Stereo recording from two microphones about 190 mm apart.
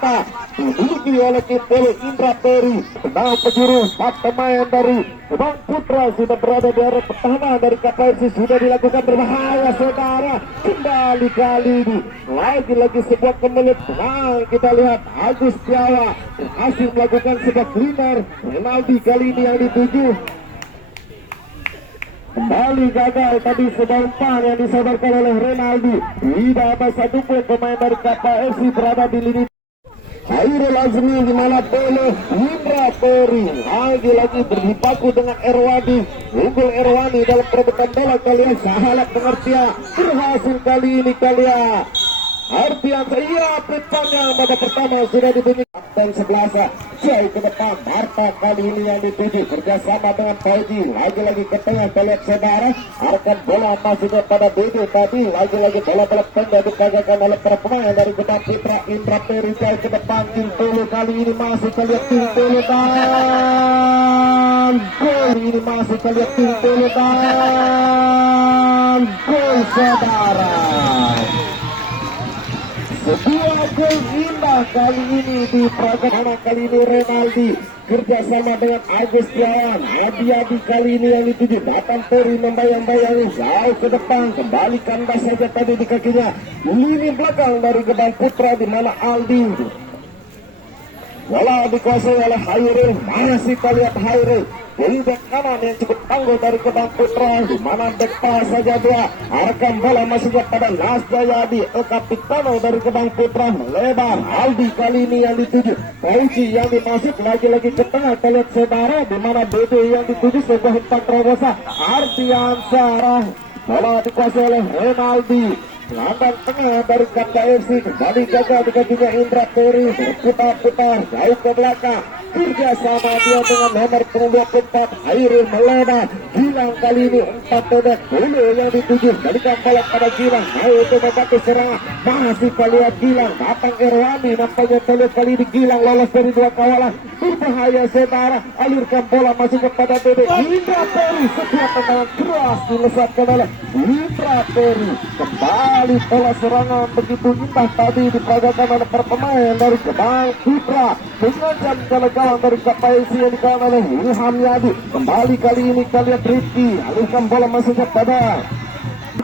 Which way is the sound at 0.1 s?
45° left (ahead or behind).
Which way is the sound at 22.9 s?
40° left (ahead or behind).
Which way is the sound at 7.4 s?
40° left (ahead or behind).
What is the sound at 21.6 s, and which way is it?
Finger snapping, 40° left (ahead or behind).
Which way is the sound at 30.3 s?
55° left (ahead or behind).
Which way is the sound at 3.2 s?
15° left (ahead or behind).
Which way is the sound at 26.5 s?
45° left (ahead or behind).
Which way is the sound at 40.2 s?
55° left (ahead or behind).